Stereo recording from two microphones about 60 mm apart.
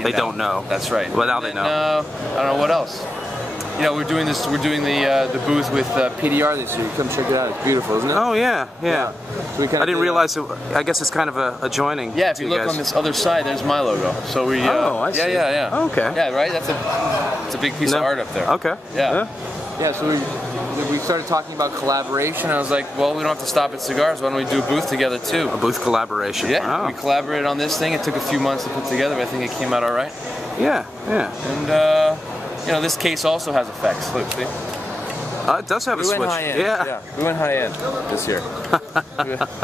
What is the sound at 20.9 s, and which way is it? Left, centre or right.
Speech, right.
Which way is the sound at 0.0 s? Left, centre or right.
Centre.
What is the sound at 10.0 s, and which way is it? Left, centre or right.
Speech, centre.